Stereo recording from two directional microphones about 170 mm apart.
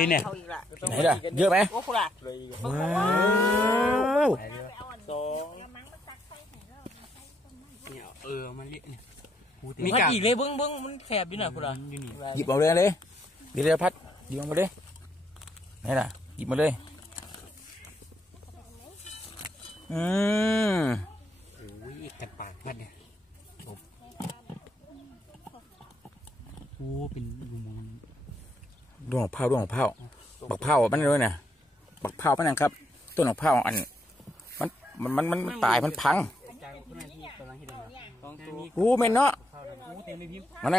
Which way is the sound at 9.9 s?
40° left (ahead or behind).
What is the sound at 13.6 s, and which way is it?
Speech, 5° right (ahead or behind).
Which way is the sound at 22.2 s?
50° left (ahead or behind).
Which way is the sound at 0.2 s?
5° left (ahead or behind).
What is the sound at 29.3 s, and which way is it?
Speech, 10° left (ahead or behind).